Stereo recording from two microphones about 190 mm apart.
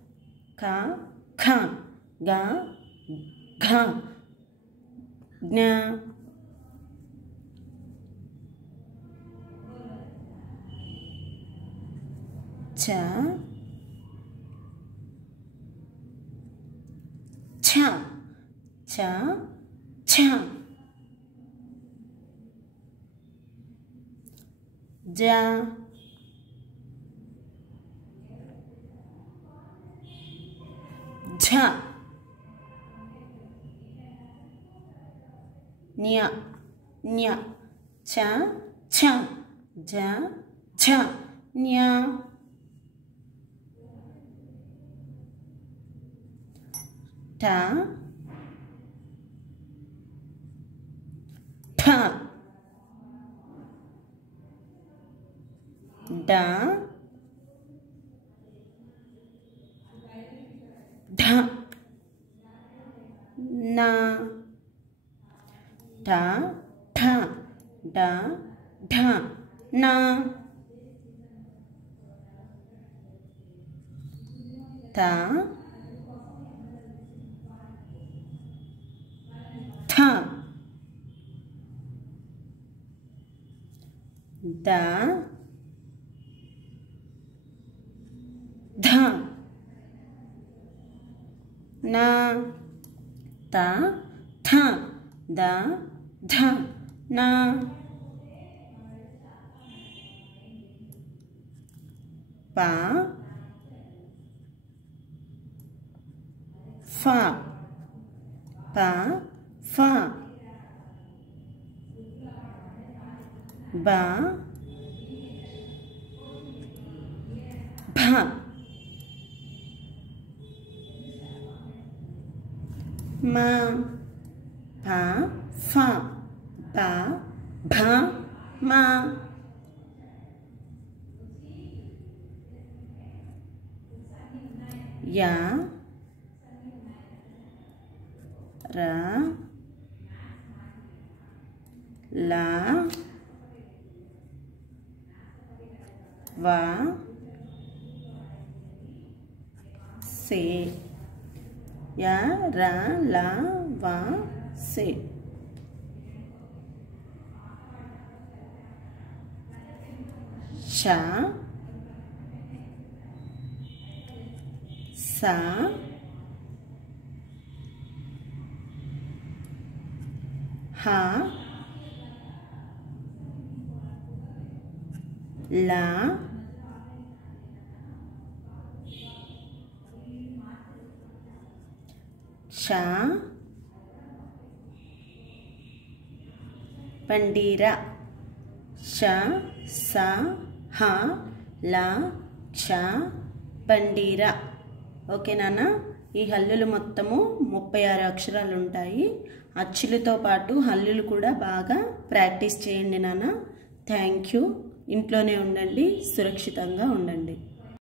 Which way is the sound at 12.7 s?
55° right (ahead or behind).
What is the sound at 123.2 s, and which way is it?
Speech, 45° right (ahead or behind).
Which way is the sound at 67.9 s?
55° right (ahead or behind).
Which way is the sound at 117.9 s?
55° right (ahead or behind).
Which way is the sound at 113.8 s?
55° right (ahead or behind).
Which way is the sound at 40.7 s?
55° right (ahead or behind).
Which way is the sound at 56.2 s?
55° right (ahead or behind).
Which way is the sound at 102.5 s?
50° right (ahead or behind).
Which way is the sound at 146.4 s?
50° right (ahead or behind).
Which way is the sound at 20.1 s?
55° right (ahead or behind).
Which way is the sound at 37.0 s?
55° right (ahead or behind).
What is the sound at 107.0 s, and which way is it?
A woman's voice, 55° right (ahead or behind).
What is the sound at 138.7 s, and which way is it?
A woman's voice, 55° right (ahead or behind).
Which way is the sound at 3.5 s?
55° right (ahead or behind).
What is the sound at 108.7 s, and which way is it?
A woman's voice, 55° right (ahead or behind).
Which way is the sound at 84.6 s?
50° right (ahead or behind).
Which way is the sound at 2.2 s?
55° right (ahead or behind).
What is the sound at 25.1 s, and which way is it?
A woman's voice, 55° right (ahead or behind).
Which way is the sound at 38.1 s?
55° right (ahead or behind).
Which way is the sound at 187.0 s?
50° right (ahead or behind).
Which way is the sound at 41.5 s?
55° right (ahead or behind).